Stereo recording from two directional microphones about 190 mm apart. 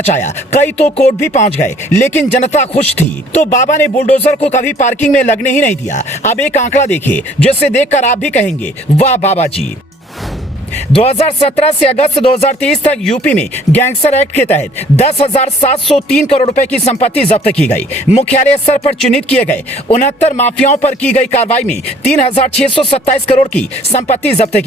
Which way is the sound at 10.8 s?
35° left (ahead or behind).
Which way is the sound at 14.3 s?
10° left (ahead or behind).